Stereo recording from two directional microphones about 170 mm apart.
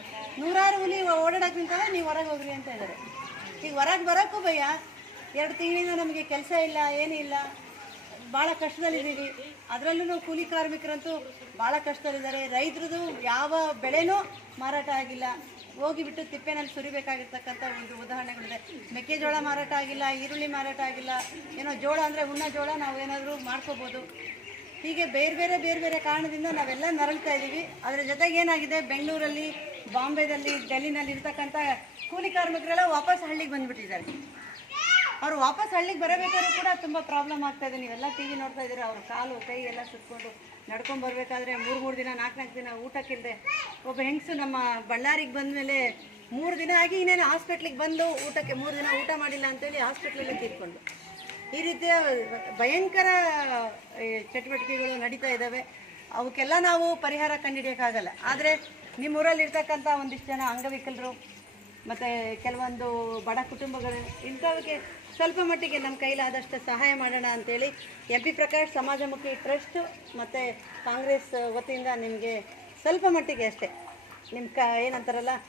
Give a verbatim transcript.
ನೂರಾರು ಹುಲಿ ಓಡಾಡಕ್ಕೆ ನಿಂತಲ್ಲ, ನೀವು ಹೊರಗೆ ಹೋಗ್ರಿ ಅಂತ ಇದ್ದಾರೆ. ಈಗ ಹೊರಗೆ ಬರೋಕ್ಕೂ ಭಯ. ಎರಡು ತಿಂಗಳಿಂದ ನಮಗೆ ಕೆಲಸ ಇಲ್ಲ, ಏನಿಲ್ಲ, ಭಾಳ ಕಷ್ಟದಲ್ಲಿದ್ದೀವಿ. ಅದರಲ್ಲೂ ಕೂಲಿ ಕಾರ್ಮಿಕರಂತೂ ಭಾಳ ಕಷ್ಟದಲ್ಲಿದ್ದಾರೆ. ರೈತರದು ಯಾವ ಬೆಳೆನೂ ಮಾರಾಟ ಆಗಿಲ್ಲ. ಹೋಗಿಬಿಟ್ಟು ತಿಪ್ಪೆನಲ್ಲಿ ಸುರಿಬೇಕಾಗಿರ್ತಕ್ಕಂಥ ಒಂದು ಉದಾಹರಣೆಗಳಿದೆ. ಮೆಕ್ಕೆಜೋಳ ಮಾರಾಟ ಆಗಿಲ್ಲ, ಈರುಳ್ಳಿ ಮಾರಾಟ ಆಗಿಲ್ಲ. ಏನೋ ಜೋಳ ಅಂದರೆ ಉಣ್ಣ ಜೋಳ ನಾವು ಏನಾದರೂ ಮಾಡ್ಕೋಬೋದು. ಹೀಗೆ ಬೇರೆ ಬೇರೆ ಬೇರೆ ಬೇರೆ ಕಾರಣದಿಂದ ನಾವೆಲ್ಲ ನರಳ್ತಾ ಇದ್ದೀವಿ. ಅದರ ಜೊತೆಗೆ ಏನಾಗಿದೆ, ಬೆಂಗಳೂರಲ್ಲಿ, ಬಾಂಬೆದಲ್ಲಿ, ಡೆಲ್ಲಿನಲ್ಲಿ ಇರ್ತಕ್ಕಂಥ ಕೂಲಿ ಕಾರ್ಮಿಕರೆಲ್ಲ ವಾಪಸ್ ಹಳ್ಳಿಗೆ ಬಂದುಬಿಟ್ಟಿದ್ದಾರೆ. ಅವ್ರು ವಾಪಸ್ ಹಳ್ಳಿಗೆ ಬರಬೇಕಾದ್ರೂ ಕೂಡ ತುಂಬ ಪ್ರಾಬ್ಲಮ್ ಆಗ್ತಾಯಿದೆ. ನೀವೆಲ್ಲ ಟಿ ವಿ ನೋಡ್ತಾ ಇದ್ದೀರಾ. ಅವ್ರ ಕಾಲು ಕೈ ಎಲ್ಲ ಸುತ್ಕೊಂಡು ನಡ್ಕೊಂಡು ಬರಬೇಕಾದ್ರೆ ಮೂರು ಮೂರು ದಿನ ನಾಲ್ಕು ನಾಲ್ಕು ದಿನ ಊಟಕ್ಕಿಲ್ಲದೆ ಒಬ್ಬ ಹೆಂಗಸು ನಮ್ಮ ಬಳ್ಳಾರಿಗೆ ಬಂದ ಮೇಲೆ ಮೂರು ದಿನ ಆಗಿ ಇನ್ನೇನು ಹಾಸ್ಪಿಟ್ಲಿಗೆ ಬಂದು ಊಟಕ್ಕೆ ಮೂರು ದಿನ ಊಟ ಮಾಡಿಲ್ಲ ಅಂತೇಳಿ ಹಾಸ್ಪಿಟ್ಲಲ್ಲಿ ತೀರ್ಕೊಂಡು. ಈ ರೀತಿಯ ಭಯಂಕರ ಚಟುವಟಿಕೆಗಳು ನಡೀತಾ ಇದ್ದಾವೆ. ಅವಕ್ಕೆಲ್ಲ ನಾವು ಪರಿಹಾರ ಕಂಡುಹಿಡಿಯೋಕ್ಕಾಗಲ್ಲ. ಆದರೆ ನಿಮ್ಮೂರಲ್ಲಿರ್ತಕ್ಕಂಥ ಒಂದಿಷ್ಟು ಜನ ಅಂಗವಿಕಲರು ಮತ್ತು ಕೆಲವೊಂದು ಬಡ ಕುಟುಂಬಗಳು, ಇಂಥವಕ್ಕೆ ಸ್ವಲ್ಪ ಮಟ್ಟಿಗೆ ನಮ್ಮ ಕೈಲಾದಷ್ಟು ಸಹಾಯ ಮಾಡೋಣ ಅಂಥೇಳಿ ಎಂ ಪಿ ಪ್ರಕಾಶ್ ಸಮಾಜಮುಖಿ ಟ್ರಸ್ಟ್ ಮತ್ತು ಕಾಂಗ್ರೆಸ್ ವತಿಯಿಂದ ನಿಮಗೆ ಸ್ವಲ್ಪ ಮಟ್ಟಿಗೆ ಅಷ್ಟೇ ನಿಮ್ಮ ಕ ಏನಂತಾರಲ್ಲ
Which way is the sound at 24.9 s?
5° right (ahead or behind).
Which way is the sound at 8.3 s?
10° right (ahead or behind).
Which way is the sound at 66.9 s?
50° left (ahead or behind).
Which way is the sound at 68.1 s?
35° left (ahead or behind).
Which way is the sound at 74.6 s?
60° left (ahead or behind).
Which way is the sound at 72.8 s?
50° left (ahead or behind).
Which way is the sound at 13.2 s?
5° right (ahead or behind).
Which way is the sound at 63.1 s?
20° left (ahead or behind).